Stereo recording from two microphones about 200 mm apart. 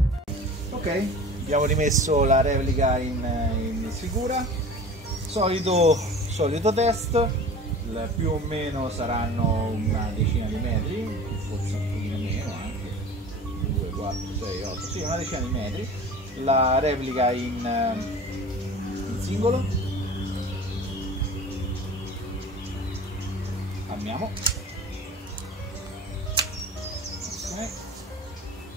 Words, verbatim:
Ok, abbiamo rimesso la replica in, in sicura. Solito, solito test, il più o meno saranno una decina di metri, forse un pochino meno anche, due, quattro, sei, otto, sì, una decina di metri. La replica in, in singolo. Cambiamo. Ok.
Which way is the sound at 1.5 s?
35° right (ahead or behind).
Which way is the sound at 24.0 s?
30° right (ahead or behind).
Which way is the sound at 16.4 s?
30° right (ahead or behind).